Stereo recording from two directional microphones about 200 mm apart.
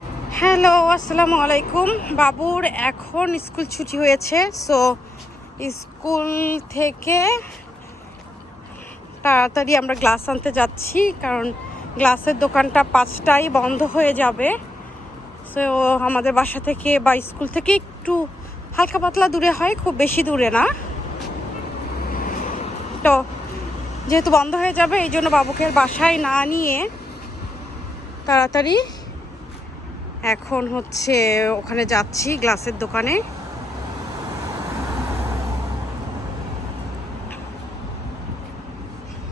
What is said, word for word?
Hello, আসসালামু আলাইকুম। বাবুর এখন স্কুল ছুটি হয়েছে, সো স্কুল থেকে তাড়াতাড়ি আমরা গ্লাস আনতে যাচ্ছি, কারণ গ্লাসের দোকানটা পাঁচটায় বন্ধ হয়ে যাবে। সো আমাদের বাসা থেকে বা স্কুল থেকে একটু হালকা পাতলা দূরে হয়, খুব বেশি দূরে না। তো যেহেতু বন্ধ হয়ে যাবে, এই জন্য বাবুকে বাসায় না নিয়ে তাড়াতাড়ি এখন হচ্ছে ওখানে যাচ্ছি গ্লাসের দোকানে।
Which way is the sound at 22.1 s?
45° left (ahead or behind).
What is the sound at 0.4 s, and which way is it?
Speech, 10° left (ahead or behind).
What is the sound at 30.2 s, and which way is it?
Speech, 10° left (ahead or behind).